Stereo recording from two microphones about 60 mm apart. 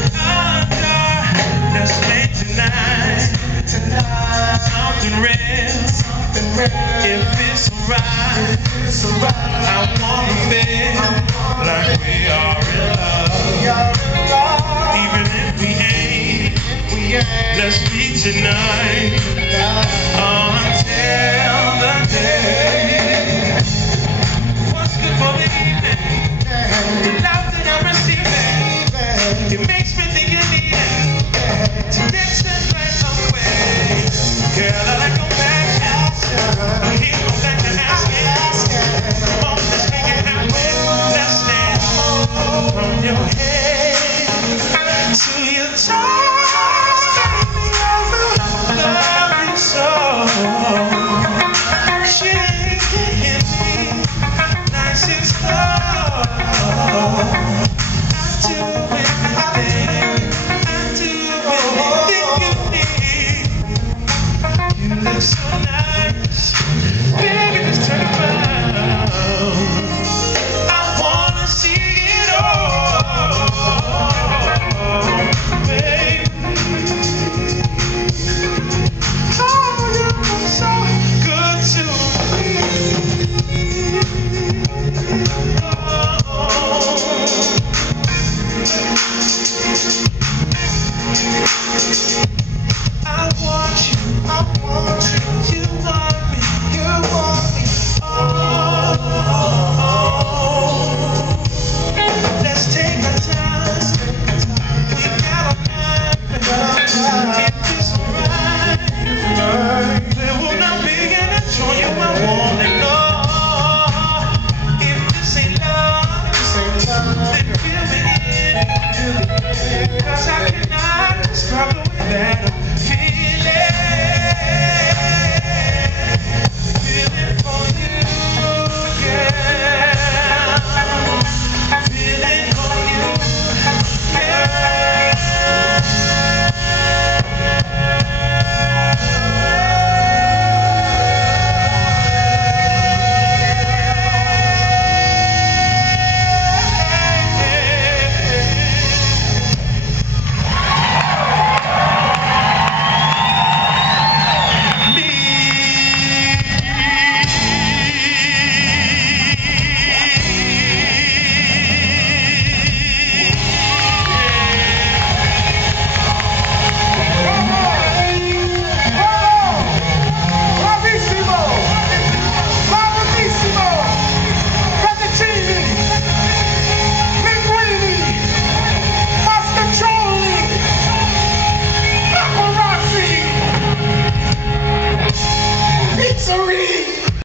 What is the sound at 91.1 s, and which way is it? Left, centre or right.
Music, right.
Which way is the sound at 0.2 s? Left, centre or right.
Right.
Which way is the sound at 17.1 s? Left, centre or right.
Centre.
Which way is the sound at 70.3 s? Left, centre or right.
Right.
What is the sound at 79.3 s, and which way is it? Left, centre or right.
Music, right.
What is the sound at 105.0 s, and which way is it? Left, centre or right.
Music, right.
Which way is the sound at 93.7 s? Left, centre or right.
Right.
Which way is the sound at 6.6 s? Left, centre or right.
Right.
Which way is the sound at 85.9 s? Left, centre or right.
Right.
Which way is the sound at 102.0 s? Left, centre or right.
Right.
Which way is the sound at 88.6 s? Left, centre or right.
Right.